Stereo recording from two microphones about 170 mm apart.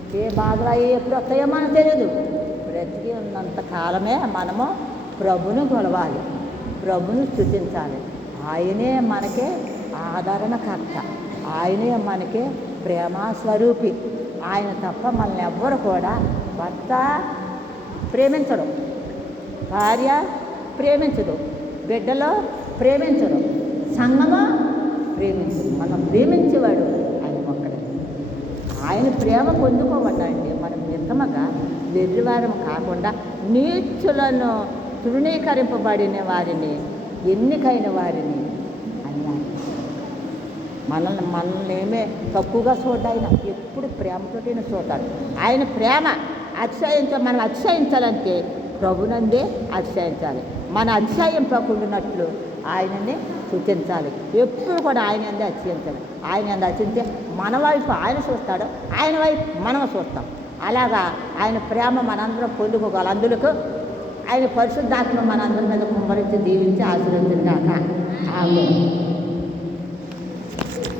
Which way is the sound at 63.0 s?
15° right (ahead or behind).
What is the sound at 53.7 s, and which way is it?
A woman's voice, 20° right (ahead or behind).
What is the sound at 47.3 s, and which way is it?
A woman's voice, 25° right (ahead or behind).